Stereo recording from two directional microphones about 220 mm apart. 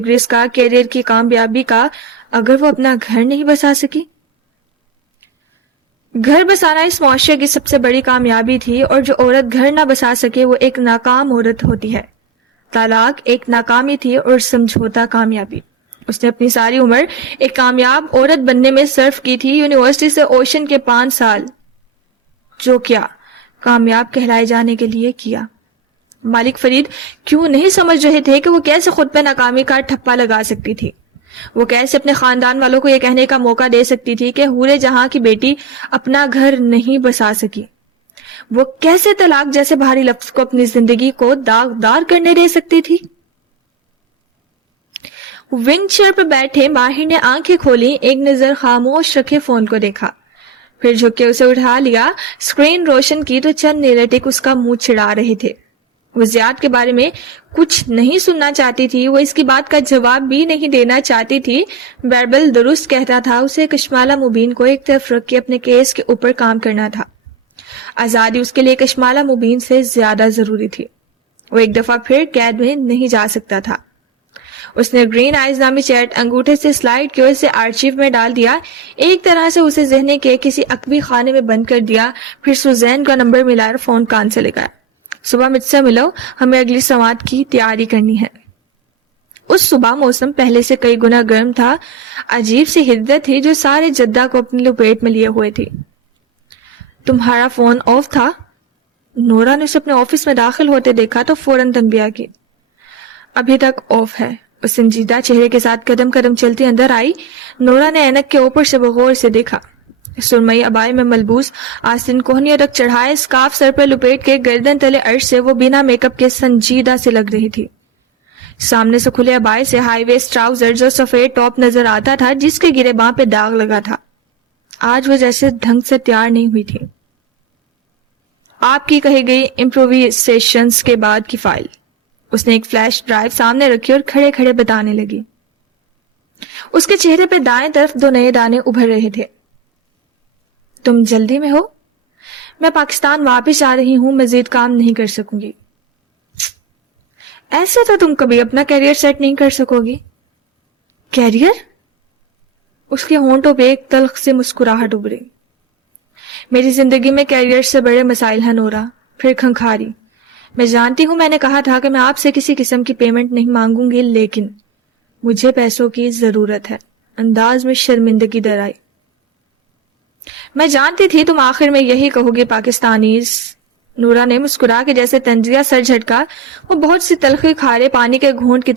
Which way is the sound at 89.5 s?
55° right (ahead or behind).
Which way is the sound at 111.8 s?
55° right (ahead or behind).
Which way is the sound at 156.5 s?
50° right (ahead or behind).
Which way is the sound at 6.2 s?
50° right (ahead or behind).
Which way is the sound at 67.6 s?
50° right (ahead or behind).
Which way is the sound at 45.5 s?
55° right (ahead or behind).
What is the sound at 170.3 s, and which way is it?
A woman's voice, 55° right (ahead or behind).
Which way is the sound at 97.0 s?
50° right (ahead or behind).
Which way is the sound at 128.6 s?
55° right (ahead or behind).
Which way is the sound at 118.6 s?
55° right (ahead or behind).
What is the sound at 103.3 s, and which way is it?
Speech, 55° right (ahead or behind).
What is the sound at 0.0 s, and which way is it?
A woman's voice, 50° right (ahead or behind).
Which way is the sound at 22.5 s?
50° right (ahead or behind).